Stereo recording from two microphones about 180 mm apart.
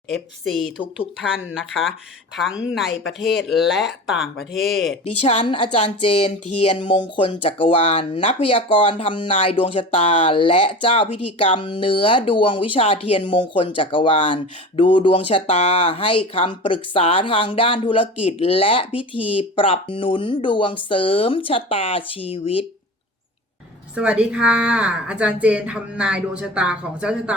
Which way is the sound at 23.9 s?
5° right (ahead or behind).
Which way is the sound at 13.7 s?
30° left (ahead or behind).